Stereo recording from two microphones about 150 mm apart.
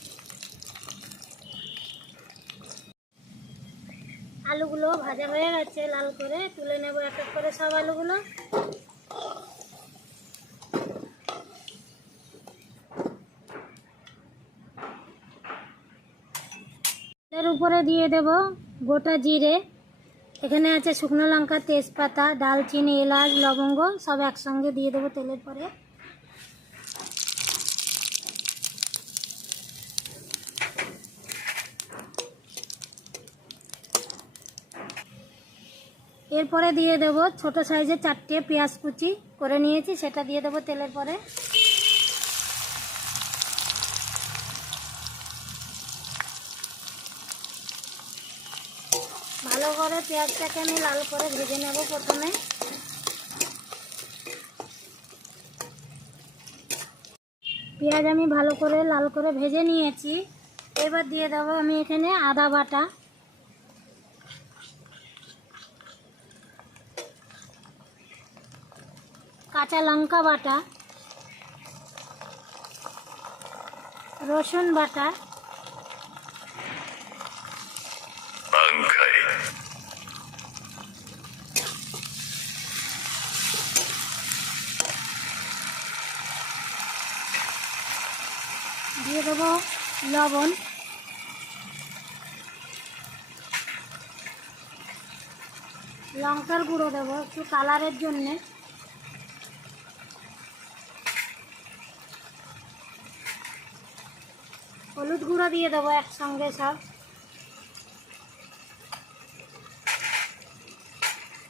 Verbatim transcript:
আলুগুলো ভাজা হয়ে গেছে, লাল করে তুলে নেব এক এক করে সব আলুগুলো। এর উপরে দিয়ে দেব গোটা জিরে, এখানে আছে শুকনো লঙ্কা, তেজপাতা, দালচিনি, এলাচ, লবঙ্গ সব একসঙ্গে দিয়ে দেবো তেলের পরে। এরপরে দিয়ে দেব ছোট সাইজের চারটে পেঁয়াজ কুচি করে নিয়েছি, সেটা দিয়ে দেব তেলের পরে। ভালো করে পেঁয়াজটাকে আমি লাল করে ভেজে নেব প্রথমে। পেঁয়াজ আমি ভালো করে লাল করে ভেজে নিয়েছি। এবার দিয়ে দেব আমি এখানে আদা বাটা, কাঁচা লঙ্কা বাটা, রসুন বাটা, দিয়ে দেবো লবণ, লঙ্কার গুঁড়ো দেবো একটু কালারের জন্যে, হলুদ গুঁড়ো দিয়ে দেবো একসঙ্গে সব,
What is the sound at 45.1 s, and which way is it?
Water, 5° right (ahead or behind).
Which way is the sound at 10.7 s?
40° right (ahead or behind).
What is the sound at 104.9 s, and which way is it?
Speech, 20° right (ahead or behind).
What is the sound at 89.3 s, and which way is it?
Speech, 20° right (ahead or behind).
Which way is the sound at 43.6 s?
20° right (ahead or behind).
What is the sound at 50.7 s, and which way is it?
Speech, 25° right (ahead or behind).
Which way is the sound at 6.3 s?
70° right (ahead or behind).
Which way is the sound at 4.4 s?
55° right (ahead or behind).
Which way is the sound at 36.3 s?
20° right (ahead or behind).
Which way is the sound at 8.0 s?
40° right (ahead or behind).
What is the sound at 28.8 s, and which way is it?
Crumpling, 30° right (ahead or behind).